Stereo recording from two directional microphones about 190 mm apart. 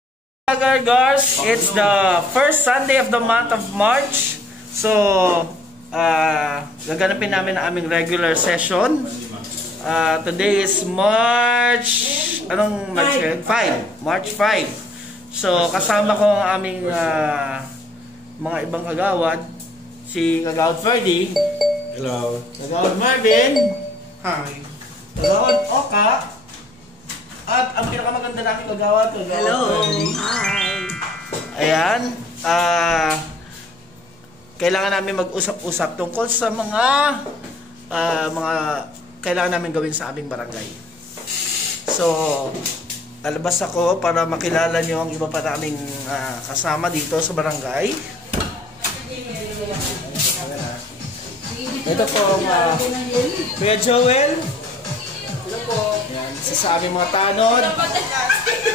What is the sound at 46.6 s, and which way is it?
Speech, centre (ahead or behind).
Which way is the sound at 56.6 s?
30° left (ahead or behind).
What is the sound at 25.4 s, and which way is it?
Speech, 60° left (ahead or behind).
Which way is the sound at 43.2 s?
Centre (ahead or behind).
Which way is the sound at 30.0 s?
5° left (ahead or behind).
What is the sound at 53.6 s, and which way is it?
Speech, 30° left (ahead or behind).